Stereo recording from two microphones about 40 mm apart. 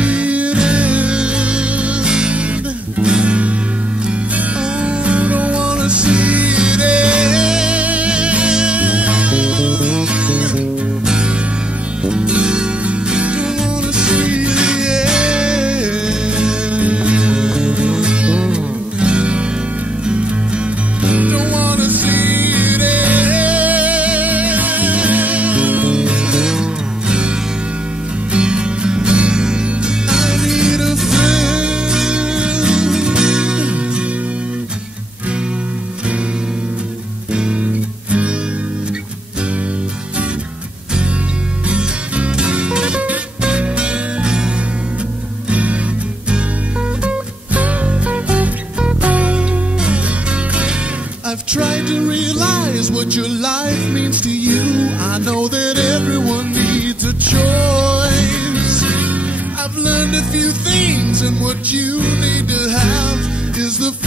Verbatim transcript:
I've tried to realize what your life means to you. I know that everyone needs a choice. I've learned a few things, and what you need to have is the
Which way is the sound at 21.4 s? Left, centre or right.
Right.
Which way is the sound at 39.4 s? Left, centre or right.
Right.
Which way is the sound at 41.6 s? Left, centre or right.
Right.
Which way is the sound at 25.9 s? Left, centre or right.
Right.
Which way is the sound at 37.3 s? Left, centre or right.
Right.